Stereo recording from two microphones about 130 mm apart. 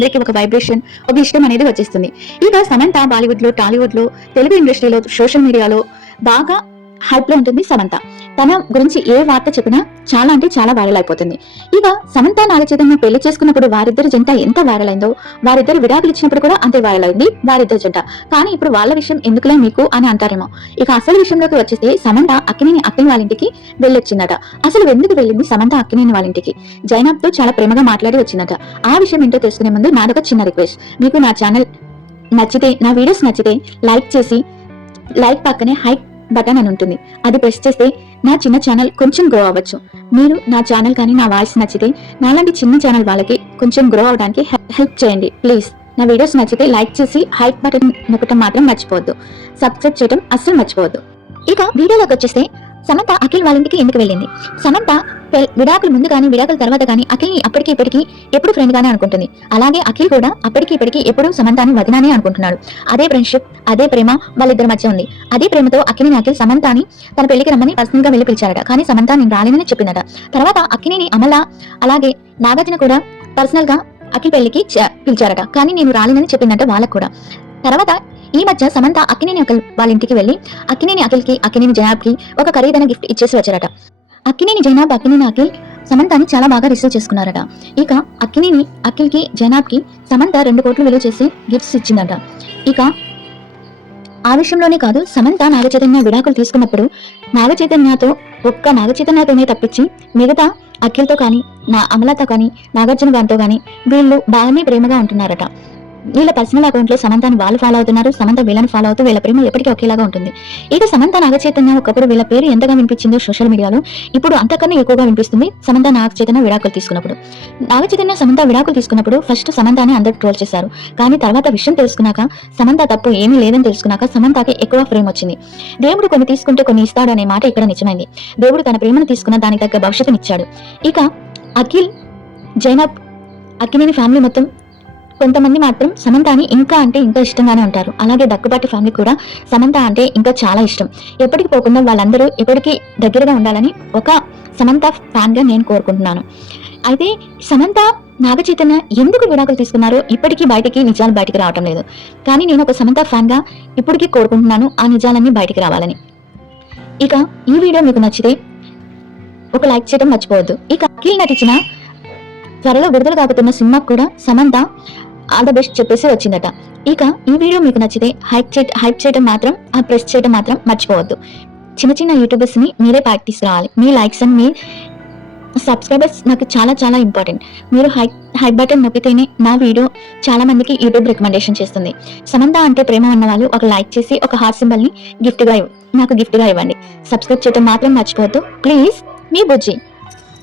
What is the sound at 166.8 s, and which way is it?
A woman's voice, 55° left (ahead or behind).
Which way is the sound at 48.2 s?
45° left (ahead or behind).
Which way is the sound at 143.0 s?
50° left (ahead or behind).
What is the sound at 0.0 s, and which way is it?
Speech, 75° left (ahead or behind).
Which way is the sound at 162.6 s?
45° left (ahead or behind).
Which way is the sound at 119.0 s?
45° left (ahead or behind).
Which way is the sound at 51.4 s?
55° left (ahead or behind).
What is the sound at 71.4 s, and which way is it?
Speech, 40° left (ahead or behind).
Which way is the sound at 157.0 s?
45° left (ahead or behind).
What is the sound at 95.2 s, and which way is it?
Speech, 40° left (ahead or behind).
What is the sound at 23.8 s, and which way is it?
Speech, 40° left (ahead or behind).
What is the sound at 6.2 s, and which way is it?
A woman's voice, 65° left (ahead or behind).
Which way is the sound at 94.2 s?
25° left (ahead or behind).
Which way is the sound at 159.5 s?
45° left (ahead or behind).